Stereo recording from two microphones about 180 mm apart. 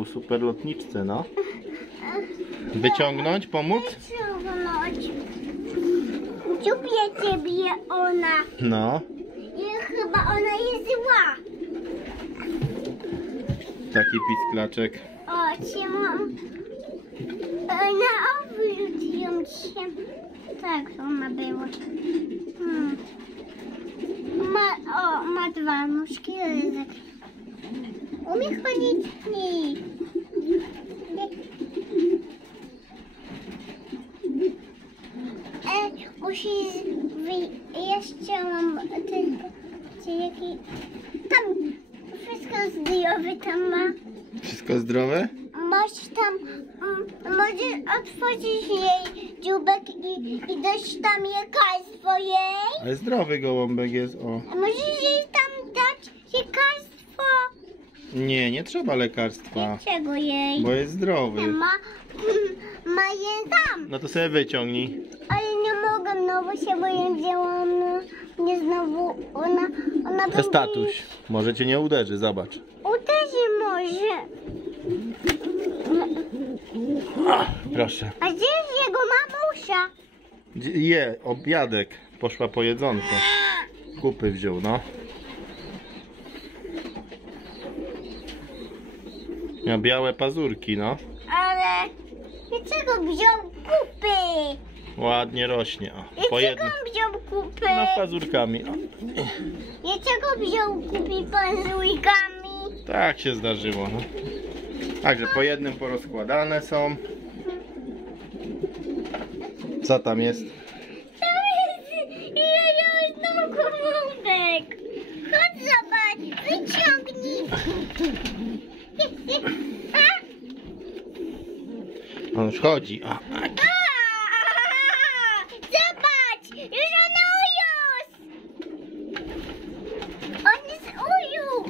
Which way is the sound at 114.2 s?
35° left (ahead or behind).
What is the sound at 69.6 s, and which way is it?
A man's voice, 10° right (ahead or behind).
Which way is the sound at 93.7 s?
5° right (ahead or behind).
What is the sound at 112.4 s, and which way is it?
Child singing, 20° left (ahead or behind).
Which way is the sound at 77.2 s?
10° right (ahead or behind).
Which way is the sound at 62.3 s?
20° right (ahead or behind).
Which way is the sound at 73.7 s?
5° left (ahead or behind).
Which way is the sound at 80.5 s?
15° right (ahead or behind).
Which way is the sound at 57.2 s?
25° right (ahead or behind).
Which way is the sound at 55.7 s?
30° right (ahead or behind).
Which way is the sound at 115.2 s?
50° left (ahead or behind).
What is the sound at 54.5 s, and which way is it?
A child's voice, 25° right (ahead or behind).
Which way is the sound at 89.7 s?
10° right (ahead or behind).